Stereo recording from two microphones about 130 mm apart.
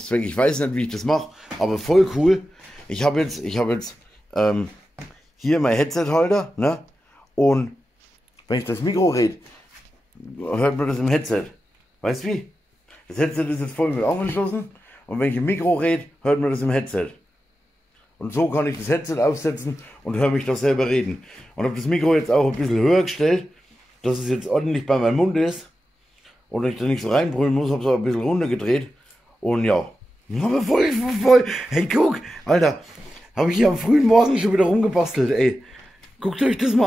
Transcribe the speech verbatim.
Deswegen, ich weiß nicht, wie ich das mache, aber voll cool. Ich habe jetzt, ich habe jetzt ähm, hier mein Headset-Holder, ne? Und wenn ich das Mikro rede, hört man das im Headset. Weißt du wie? Das Headset ist jetzt voll mit angeschlossen und wenn ich im Mikro rede, hört man das im Headset. Und so kann ich das Headset aufsetzen und höre mich da selber reden. Und habe das Mikro jetzt auch ein bisschen höher gestellt, dass es jetzt ordentlich bei meinem Mund ist und ich da nicht so reinbrüllen muss, habe es auch ein bisschen runtergedreht. Und ja, aber voll, voll, hey guck, Alter, habe ich hier am frühen Morgen schon wieder rumgebastelt, ey. Guckt euch das mal an.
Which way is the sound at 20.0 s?
5° left (ahead or behind).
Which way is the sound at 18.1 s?
15° left (ahead or behind).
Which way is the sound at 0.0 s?
10° left (ahead or behind).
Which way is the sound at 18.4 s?
15° left (ahead or behind).